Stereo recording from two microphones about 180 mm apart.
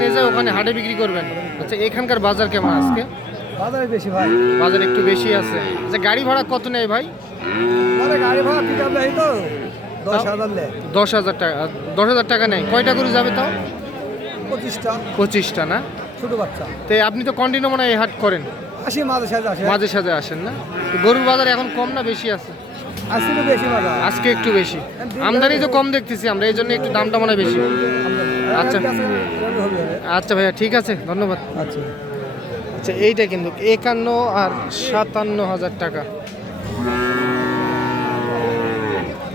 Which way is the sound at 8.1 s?
15° right (ahead or behind).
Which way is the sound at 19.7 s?
5° left (ahead or behind).